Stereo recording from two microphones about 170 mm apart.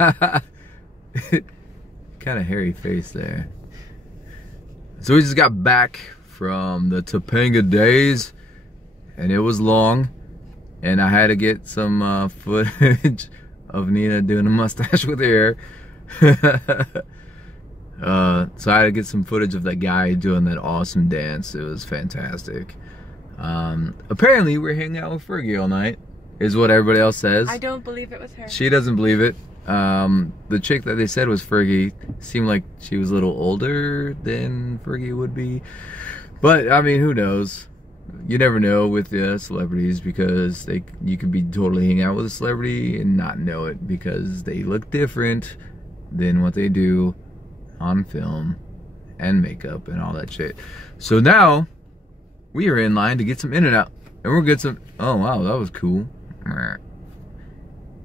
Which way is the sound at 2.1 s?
10° left (ahead or behind).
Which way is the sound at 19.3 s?
5° left (ahead or behind).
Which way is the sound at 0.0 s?
10° left (ahead or behind).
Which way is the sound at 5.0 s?
5° left (ahead or behind).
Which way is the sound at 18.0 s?
5° left (ahead or behind).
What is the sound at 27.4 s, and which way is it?
Speech, 15° right (ahead or behind).